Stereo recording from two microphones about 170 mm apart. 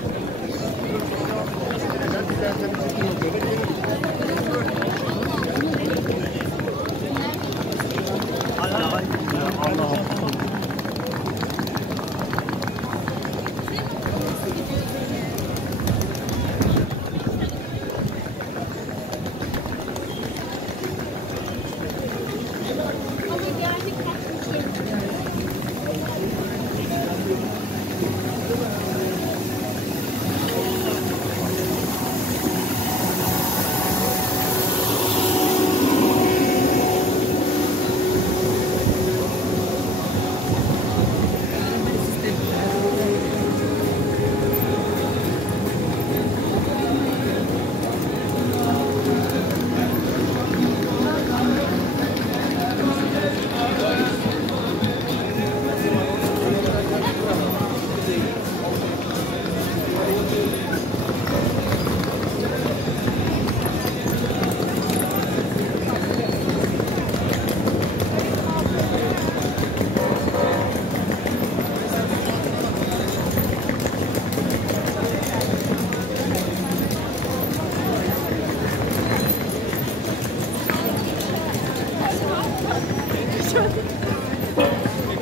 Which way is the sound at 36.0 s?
40° left (ahead or behind).